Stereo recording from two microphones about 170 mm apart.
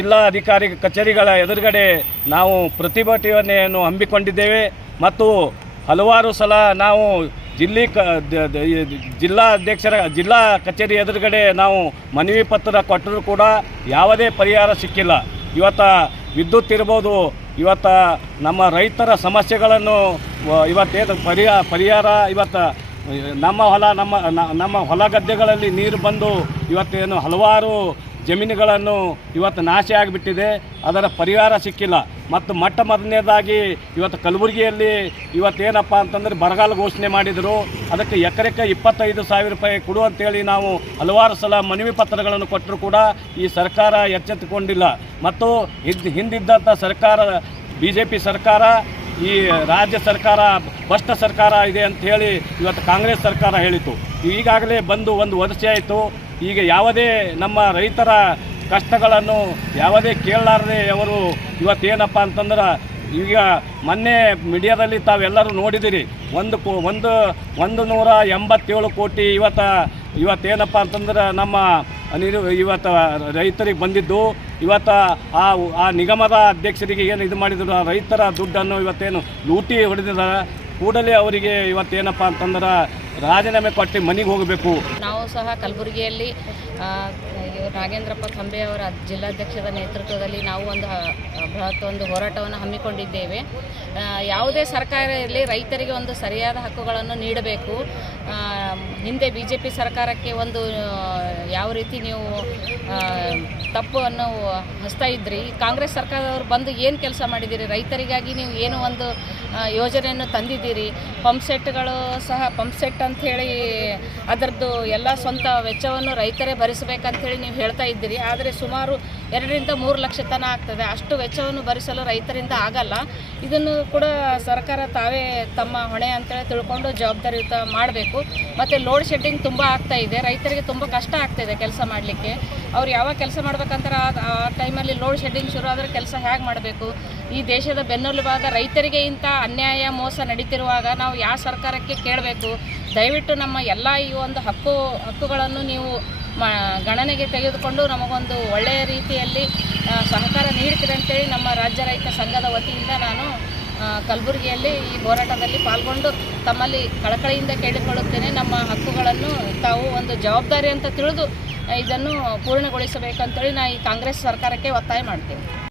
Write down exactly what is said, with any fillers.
ಜಿಲ್ಲಾಧಿಕಾರಿ ಕಚೇರಿಗಳ ಎದುರುಗಡೆ ನಾವು ಪ್ರತಿಭಟನೆಯನ್ನು ಹಮ್ಮಿಕೊಂಡಿದ್ದೇವೆ ಮತ್ತು ಹಲವಾರು ಸಲ ನಾವು ಜಿಲ್ಲೆ ಕ ಜಿಲ್ಲಾ ಅಧ್ಯಕ್ಷರ ಜಿಲ್ಲಾ ಕಚೇರಿ ಎದುರುಗಡೆ ನಾವು ಮನವಿ ಪತ್ರ ಕೊಟ್ಟರೂ ಕೂಡ ಯಾವುದೇ ಪರಿಹಾರ ಸಿಕ್ಕಿಲ್ಲ. ಇವತ್ತು ವಿದ್ಯುತ್ ಇರ್ಬೋದು, ಇವತ್ತು ನಮ್ಮ ರೈತರ ಸಮಸ್ಯೆಗಳನ್ನು ಇವತ್ತೇನು ಪರಿಹಾರ ಪರಿಹಾರ ಇವತ್ತು ನಮ್ಮ ಹೊಲ ನಮ್ಮ ನಮ್ಮ ಹೊಲ ಗದ್ದೆಗಳಲ್ಲಿ ನೀರು ಬಂದು ಇವತ್ತೇನು ಹಲವಾರು ಜಮೀನುಗಳನ್ನು ಇವತ್ತು ನಾಶ ಆಗಿಬಿಟ್ಟಿದೆ. ಅದರ ಪರಿಹಾರ ಸಿಕ್ಕಿಲ್ಲ. ಮತ್ತು ಮೊಟ್ಟ ಮೊದಲನೇದಾಗಿ ಇವತ್ತು ಕಲಬುರಗಿಯಲ್ಲಿ ಇವತ್ತೇನಪ್ಪ ಅಂತಂದರೆ ಬರಗಾಲ ಘೋಷಣೆ ಮಾಡಿದರು. ಅದಕ್ಕೆ ಎಕರೆಕ್ಕೆ ಇಪ್ಪತ್ತೈದು ಸಾವಿರ ರೂಪಾಯಿ ಕೊಡುವಂತೇಳಿ ನಾವು ಹಲವಾರು ಸಲ ಮನವಿ ಪತ್ರಗಳನ್ನು ಕೊಟ್ಟರೂ ಕೂಡ ಈ ಸರ್ಕಾರ ಎಚ್ಚೆತ್ತುಕೊಂಡಿಲ್ಲ. ಮತ್ತು ಹಿಂದೆ ಹಿಂದಿದ್ದಂಥ ಸರ್ಕಾರ ಬಿ ಜೆ ಪಿ ಸರ್ಕಾರ ಈ ರಾಜ್ಯ ಸರ್ಕಾರ ಭ್ರಷ್ಟ ಸರ್ಕಾರ ಇದೆ ಅಂತ ಹೇಳಿ ಇವತ್ತು ಕಾಂಗ್ರೆಸ್ ಸರ್ಕಾರ ಹೇಳಿತು. ಈಗಾಗಲೇ ಬಂದು ಒಂದು ವರ್ಷ ಆಯಿತು. ಈಗ ಯಾವುದೇ ನಮ್ಮ ರೈತರ ಕಷ್ಟಗಳನ್ನು ಯಾವುದೇ ಕೇಳಲಾರದೆ ಅವರು ಇವತ್ತೇನಪ್ಪ ಅಂತಂದ್ರೆ ಈಗ ಮೊನ್ನೆ ಮೀಡಿಯಾದಲ್ಲಿ ತಾವೆಲ್ಲರೂ ನೋಡಿದಿರಿ, ಒಂದು ಕೋ ಒಂದು ಒಂದು ನೂರ ಎಂಬತ್ತೇಳು ಕೋಟಿ ಇವತ್ತು ಇವತ್ತೇನಪ್ಪ ಅಂತಂದ್ರೆ ನಮ್ಮ ನೀರು ಇವತ್ತು ರೈತರಿಗೆ ಬಂದಿದ್ದು. ಇವತ್ತು ಆ ಆ ನಿಗಮದ ಅಧ್ಯಕ್ಷರಿಗೆ ಏನು ಇದು ಮಾಡಿದ್ರು, ಆ ರೈತರ ದುಡ್ಡನ್ನು ಇವತ್ತೇನು ಲೂಟಿ ಹೊಡೆದಿದ್ದಾರೆ. ಕೂಡಲೇ ಅವರಿಗೆ ಇವತ್ತೇನಪ್ಪ ಅಂತಂದ್ರೆ ರಾಜೀನಾಮೆ ಕೊಟ್ಟು ಮನೆಗೆ ಹೋಗಬೇಕು. ನಾವು ಸಹ ಕಲಬುರಗಿಯಲ್ಲಿ ನಾಗೇಂದ್ರಪ್ಪ ಖಂಬೆ ಅವರ ಜಿಲ್ಲಾಧ್ಯಕ್ಷರ ನೇತೃತ್ವದಲ್ಲಿ ನಾವು ಒಂದು ಬೃಹತ್ ಒಂದು ಹೋರಾಟವನ್ನು ಹಮ್ಮಿಕೊಂಡಿದ್ದೇವೆ. ಯಾವುದೇ ಸರ್ಕಾರ ಇರಲಿ, ರೈತರಿಗೆ ಒಂದು ಸರಿಯಾದ ಹಕ್ಕುಗಳನ್ನು ನೀಡಬೇಕು. ಹಿಂದೆ ಬಿ ಜೆ ಪಿ ಸರ್ಕಾರಕ್ಕೆ ಒಂದು ಯಾವ ರೀತಿ ನೀವು ತಪ್ಪನ್ನು ಹಚ್ತಾ ಇದ್ರಿ, ಕಾಂಗ್ರೆಸ್ ಸರ್ಕಾರದವರು ಬಂದು ಏನು ಕೆಲಸ ಮಾಡಿದ್ದೀರಿ, ರೈತರಿಗಾಗಿ ನೀವು ಏನು ಒಂದು ಯೋಜನೆಯನ್ನು ತಂದಿದ್ದೀರಿ. ಪಂಪ್ ಸೆಟ್ಗಳು ಸಹ ಪಂಪ್ ಸೆಟ್ ಅಂಥೇಳಿ ಅದರದ್ದು ಎಲ್ಲ ಸ್ವಂತ ವೆಚ್ಚವನ್ನು ರೈತರೇ ಭರಿಸಬೇಕಂಥೇಳಿ ನೀವು ಹೇಳ್ತಾ ಇದ್ದೀರಿ. ಆದರೆ ಸುಮಾರು ಎರಡರಿಂದ ಮೂರು ಲಕ್ಷ ತನ ಆಗ್ತದೆ. ಅಷ್ಟು ವೆಚ್ಚವನ್ನು ಭರಿಸಲು ರೈತರಿಂದ ಆಗಲ್ಲ. ಇದನ್ನು ಕೂಡ ಸರ್ಕಾರ ತಾವೇ ತಮ್ಮ ಹೊಣೆ ಅಂತೇಳಿ ತಿಳ್ಕೊಂಡು ಜವಾಬ್ದಾರಿಯುತ ಮಾಡಬೇಕು. ಮತ್ತು ಲೋಡ್ ಶೆಡ್ಡಿಂಗ್ ತುಂಬ ಆಗ್ತಾ ಇದೆ, ರೈತರಿಗೆ ತುಂಬ ಕಷ್ಟ ಆಗ್ತಾಯಿದೆ ಕೆಲಸ ಮಾಡಲಿಕ್ಕೆ. ಅವ್ರು ಯಾವಾಗ ಕೆಲಸ ಮಾಡ್ಬೇಕಂತಾರೆ ಆ ಟೈಮಲ್ಲಿ ಲೋಡ್ ಶೆಡ್ಡಿಂಗ್ ಶುರು ಆದರೆ ಕೆಲಸ ಹೇಗೆ ಮಾಡಬೇಕು? ಈ ದೇಶದ ಬೆನ್ನೆಲುಬಾದ ರೈತರಿಗೆ ಇಂಥ ಅನ್ಯಾಯ ಮೋಸ ನಡೀತಿರುವಾಗ ನಾವು ಯಾವ ಸರ್ಕಾರಕ್ಕೆ ಕೇಳಬೇಕು? ದಯವಿಟ್ಟು ನಮ್ಮ ಎಲ್ಲ ಈ ಒಂದು ಹಕ್ಕು ಹಕ್ಕುಗಳನ್ನು ನೀವು ಮ ಗಣನೆಗೆ ತೆಗೆದುಕೊಂಡು ನಮಗೊಂದು ಒಳ್ಳೆಯ ರೀತಿಯಲ್ಲಿ ಸಹಕಾರ ನೀಡ್ತೀರಿ ಅಂತೇಳಿ ನಮ್ಮ ರಾಜ್ಯ ರೈತ ಸಂಘದ ವತಿಯಿಂದ ನಾನು ಕಲಬುರಗಿಯಲ್ಲಿ ಈ ಹೋರಾಟದಲ್ಲಿ ಪಾಲ್ಗೊಂಡು ತಮ್ಮಲ್ಲಿ ಕಳಕಳಿಯಿಂದ ಕೇಳಿಕೊಳ್ಳುತ್ತೇನೆ. ನಮ್ಮ ಹಕ್ಕುಗಳನ್ನು ತಾವು ಒಂದು ಜವಾಬ್ದಾರಿ ಅಂತ ತಿಳಿದು ಇದನ್ನು ಪೂರ್ಣಗೊಳಿಸಬೇಕಂತೇಳಿ ನಾನು ಈ ಕಾಂಗ್ರೆಸ್ ಸರ್ಕಾರಕ್ಕೆ ಒತ್ತಾಯ ಮಾಡ್ತೇನೆ.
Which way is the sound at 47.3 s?
5° left (ahead or behind).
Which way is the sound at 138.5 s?
Centre (ahead or behind).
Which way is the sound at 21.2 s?
5° left (ahead or behind).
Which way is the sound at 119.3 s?
Centre (ahead or behind).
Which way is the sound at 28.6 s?
35° left (ahead or behind).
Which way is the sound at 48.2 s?
5° left (ahead or behind).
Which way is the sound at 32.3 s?
40° left (ahead or behind).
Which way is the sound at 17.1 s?
5° left (ahead or behind).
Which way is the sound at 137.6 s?
30° left (ahead or behind).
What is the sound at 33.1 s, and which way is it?
Speech, 5° left (ahead or behind).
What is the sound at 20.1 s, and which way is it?
Speech, 10° left (ahead or behind).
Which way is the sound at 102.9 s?
Centre (ahead or behind).